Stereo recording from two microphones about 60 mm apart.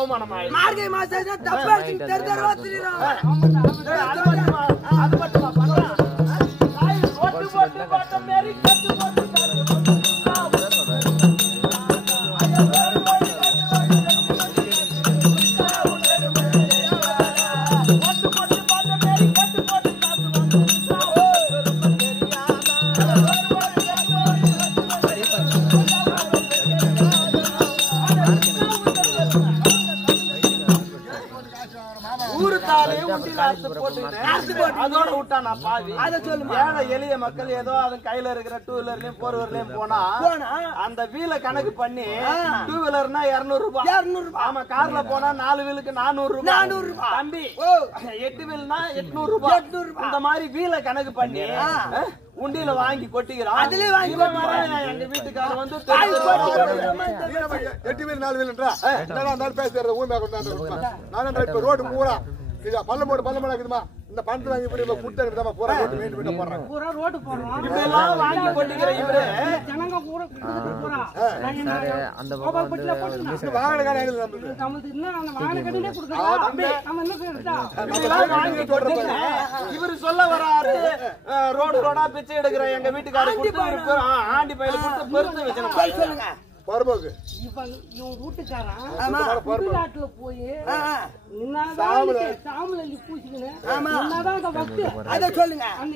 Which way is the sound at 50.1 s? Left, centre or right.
Right.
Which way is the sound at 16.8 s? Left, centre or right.
Centre.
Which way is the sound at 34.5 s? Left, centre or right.
Left.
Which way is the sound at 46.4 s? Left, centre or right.
Left.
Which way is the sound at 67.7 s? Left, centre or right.
Right.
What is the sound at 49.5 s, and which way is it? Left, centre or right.
A man's voice, left.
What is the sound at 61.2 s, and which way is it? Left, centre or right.
Speech, centre.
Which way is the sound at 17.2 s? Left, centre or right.
Centre.